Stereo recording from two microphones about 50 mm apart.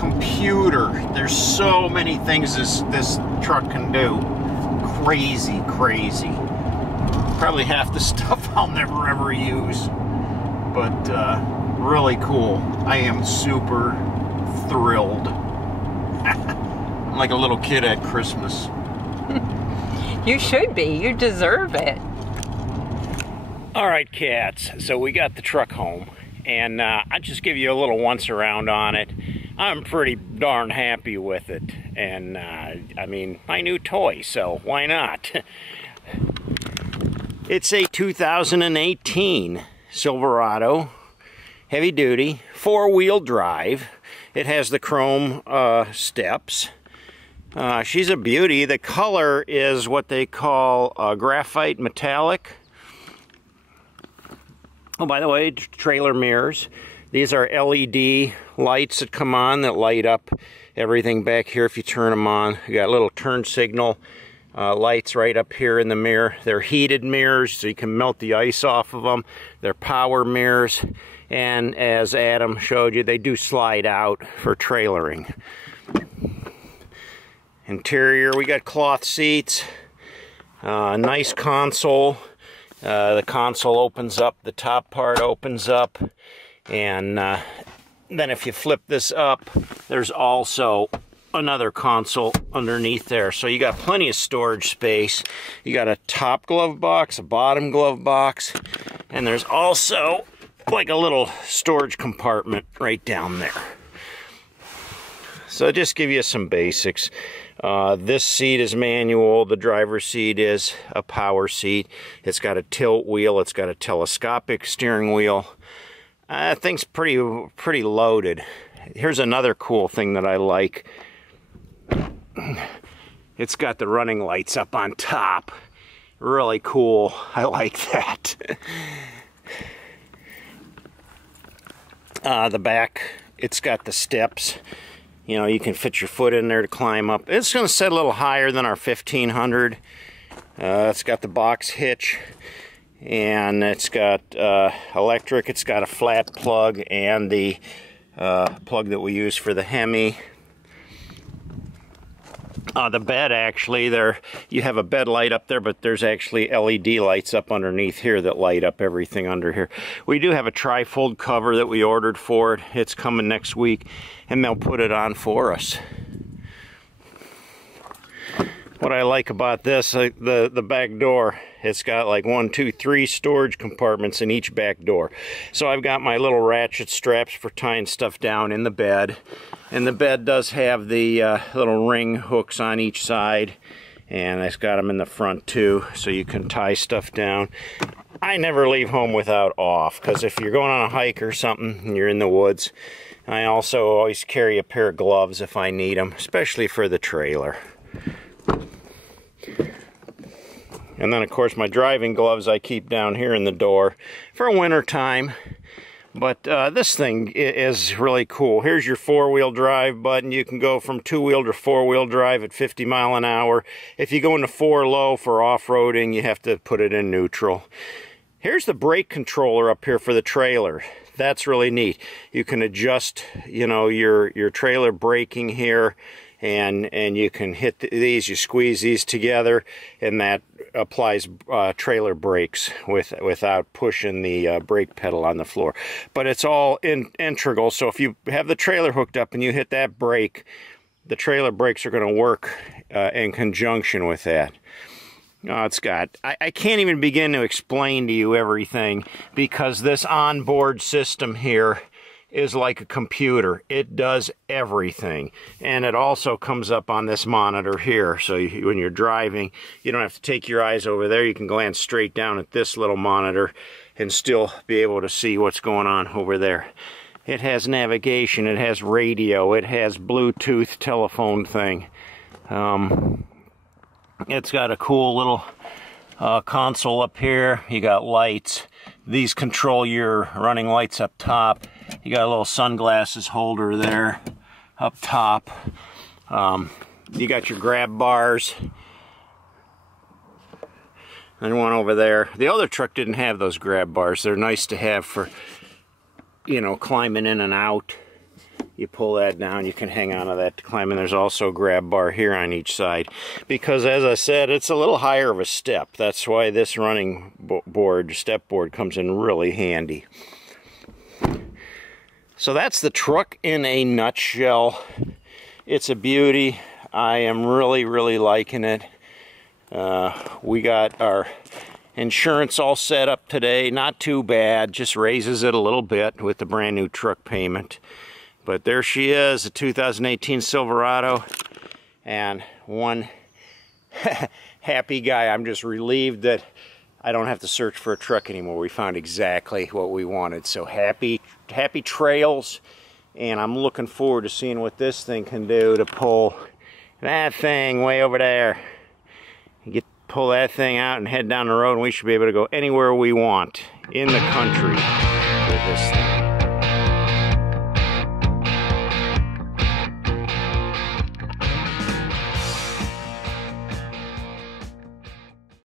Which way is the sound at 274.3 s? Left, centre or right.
Centre.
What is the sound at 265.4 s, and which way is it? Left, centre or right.
Speech, right.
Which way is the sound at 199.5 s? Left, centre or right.
Right.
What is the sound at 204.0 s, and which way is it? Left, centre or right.
Speech, centre.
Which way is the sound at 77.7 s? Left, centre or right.
Centre.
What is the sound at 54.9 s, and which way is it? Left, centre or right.
Speech, left.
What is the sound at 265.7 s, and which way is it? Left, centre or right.
Speech, centre.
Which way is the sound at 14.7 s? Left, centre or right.
Centre.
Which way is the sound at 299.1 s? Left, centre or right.
Right.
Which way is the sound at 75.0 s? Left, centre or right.
Centre.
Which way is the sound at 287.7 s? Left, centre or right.
Centre.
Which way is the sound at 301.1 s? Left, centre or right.
Centre.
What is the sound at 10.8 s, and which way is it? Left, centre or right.
Speech, centre.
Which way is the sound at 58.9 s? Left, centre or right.
Centre.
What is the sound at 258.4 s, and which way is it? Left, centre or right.
Speech, right.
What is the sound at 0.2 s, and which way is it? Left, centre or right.
Speech, centre.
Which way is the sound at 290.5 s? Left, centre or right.
Centre.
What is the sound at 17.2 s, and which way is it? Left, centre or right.
Speech, centre.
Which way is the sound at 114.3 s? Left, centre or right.
Centre.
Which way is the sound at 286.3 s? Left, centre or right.
Right.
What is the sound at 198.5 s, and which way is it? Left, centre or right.
Vehicle, centre.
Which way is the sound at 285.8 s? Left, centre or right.
Centre.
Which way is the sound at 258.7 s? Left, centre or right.
Centre.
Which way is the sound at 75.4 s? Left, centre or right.
Left.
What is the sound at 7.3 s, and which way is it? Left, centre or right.
Speech, centre.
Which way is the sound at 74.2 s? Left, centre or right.
Left.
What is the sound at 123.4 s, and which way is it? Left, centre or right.
Speech, centre.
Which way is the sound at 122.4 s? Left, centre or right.
Centre.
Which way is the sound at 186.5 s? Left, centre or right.
Centre.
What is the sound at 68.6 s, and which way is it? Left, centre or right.
Speech, left.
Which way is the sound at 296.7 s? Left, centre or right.
Right.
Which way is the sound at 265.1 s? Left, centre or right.
Centre.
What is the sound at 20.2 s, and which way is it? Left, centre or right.
Speech, centre.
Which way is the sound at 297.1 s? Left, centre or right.
Right.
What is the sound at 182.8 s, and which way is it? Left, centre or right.
Speech, centre.